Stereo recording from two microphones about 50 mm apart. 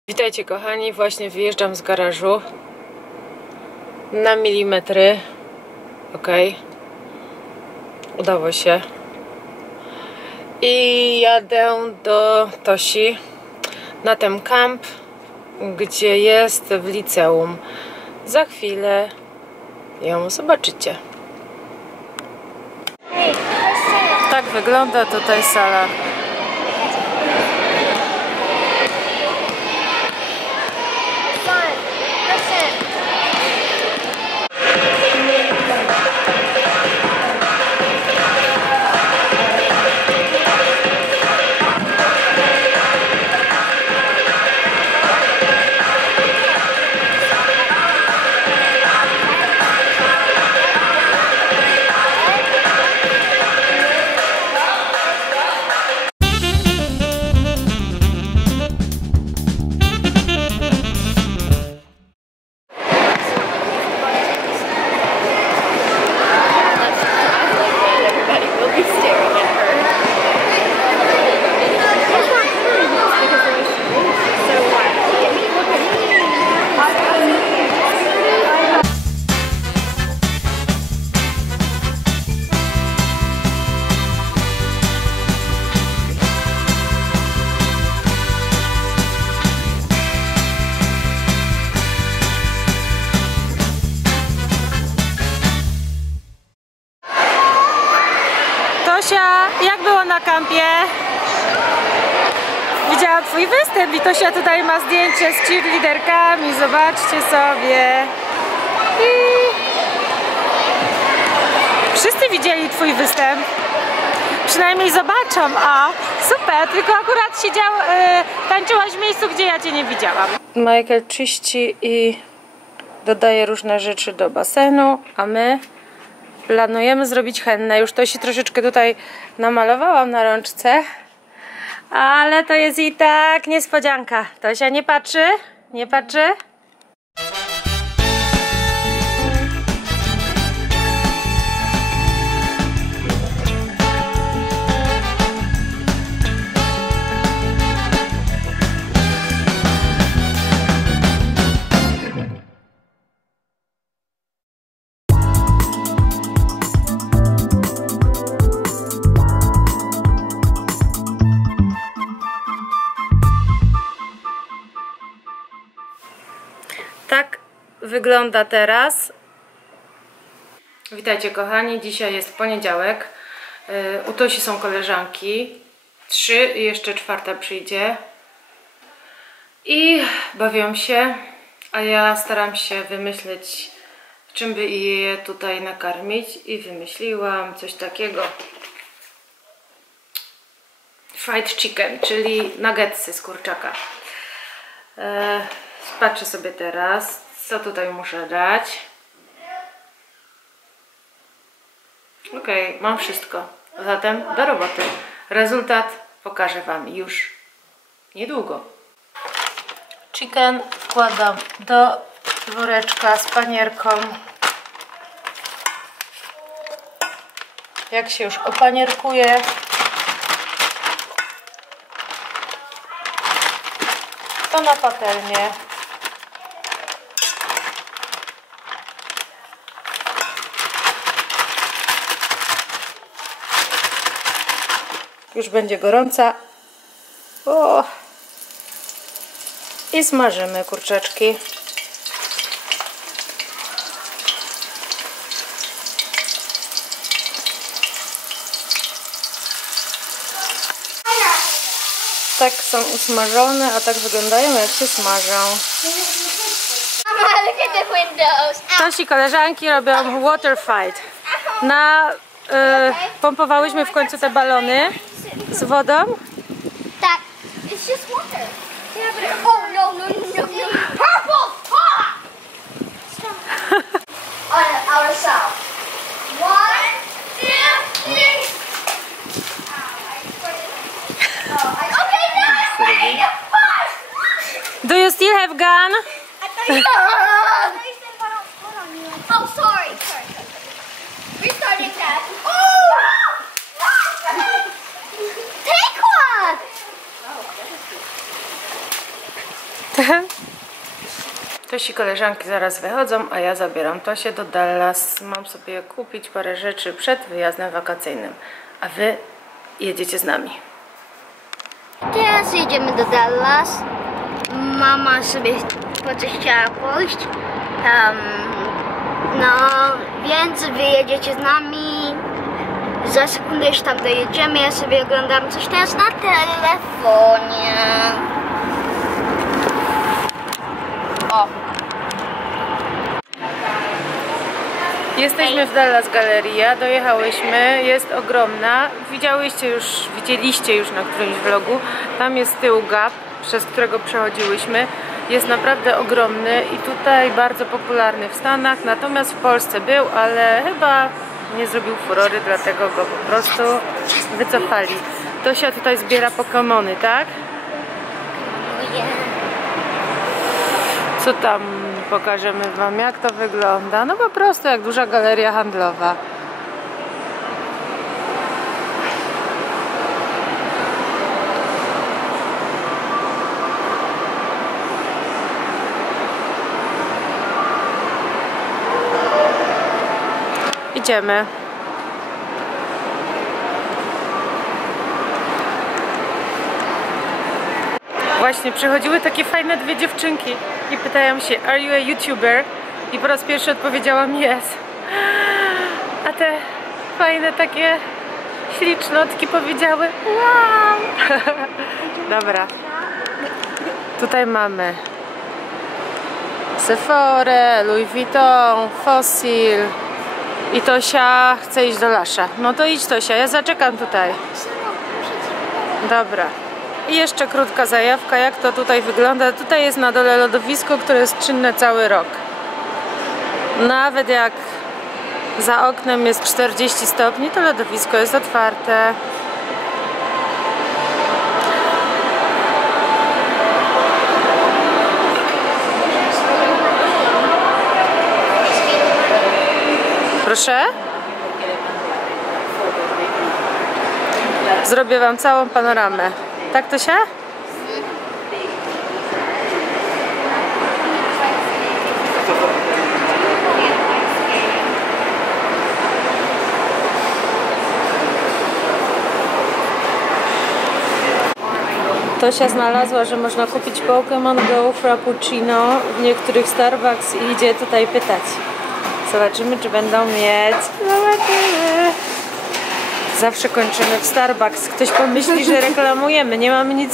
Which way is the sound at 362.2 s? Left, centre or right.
Left.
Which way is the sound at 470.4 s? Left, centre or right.
Centre.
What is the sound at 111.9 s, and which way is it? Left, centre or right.
A woman's voice, centre.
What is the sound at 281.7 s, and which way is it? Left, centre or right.
Children playing, centre.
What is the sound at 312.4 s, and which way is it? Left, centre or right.
Female singing, right.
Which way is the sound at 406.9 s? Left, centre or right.
Centre.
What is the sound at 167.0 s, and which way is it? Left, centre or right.
Speech, centre.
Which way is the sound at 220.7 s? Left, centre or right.
Centre.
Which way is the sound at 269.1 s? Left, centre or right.
Right.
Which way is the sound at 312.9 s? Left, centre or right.
Centre.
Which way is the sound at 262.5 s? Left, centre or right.
Centre.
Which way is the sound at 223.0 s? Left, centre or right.
Centre.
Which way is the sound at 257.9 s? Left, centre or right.
Centre.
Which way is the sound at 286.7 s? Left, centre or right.
Centre.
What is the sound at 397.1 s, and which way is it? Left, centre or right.
Speech, centre.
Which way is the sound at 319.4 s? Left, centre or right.
Right.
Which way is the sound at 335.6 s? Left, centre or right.
Right.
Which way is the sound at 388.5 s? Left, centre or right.
Centre.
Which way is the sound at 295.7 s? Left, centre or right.
Centre.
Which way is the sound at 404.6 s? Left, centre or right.
Centre.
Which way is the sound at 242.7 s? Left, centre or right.
Centre.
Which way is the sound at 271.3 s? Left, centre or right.
Right.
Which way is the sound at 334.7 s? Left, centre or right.
Right.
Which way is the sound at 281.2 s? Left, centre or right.
Centre.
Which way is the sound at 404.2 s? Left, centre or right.
Left.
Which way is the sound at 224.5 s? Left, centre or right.
Right.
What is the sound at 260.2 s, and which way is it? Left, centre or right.
A woman's voice, centre.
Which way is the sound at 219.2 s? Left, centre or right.
Right.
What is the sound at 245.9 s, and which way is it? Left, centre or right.
Frying, centre.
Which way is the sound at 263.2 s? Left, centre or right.
Centre.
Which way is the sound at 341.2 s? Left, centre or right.
Centre.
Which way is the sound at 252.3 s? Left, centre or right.
Centre.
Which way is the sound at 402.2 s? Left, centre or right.
Left.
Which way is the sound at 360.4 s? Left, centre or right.
Right.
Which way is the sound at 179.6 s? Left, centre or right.
Centre.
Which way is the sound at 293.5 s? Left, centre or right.
Centre.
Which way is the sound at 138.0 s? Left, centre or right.
Centre.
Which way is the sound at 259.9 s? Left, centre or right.
Centre.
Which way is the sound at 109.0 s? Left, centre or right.
Centre.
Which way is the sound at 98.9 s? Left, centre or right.
Centre.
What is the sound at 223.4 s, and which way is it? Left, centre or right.
Crumpling, centre.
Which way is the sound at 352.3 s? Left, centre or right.
Centre.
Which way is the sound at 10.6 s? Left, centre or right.
Centre.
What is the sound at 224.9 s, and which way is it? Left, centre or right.
Speech, centre.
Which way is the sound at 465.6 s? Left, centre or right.
Centre.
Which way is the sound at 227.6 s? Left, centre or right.
Centre.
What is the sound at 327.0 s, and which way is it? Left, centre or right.
Female singing, right.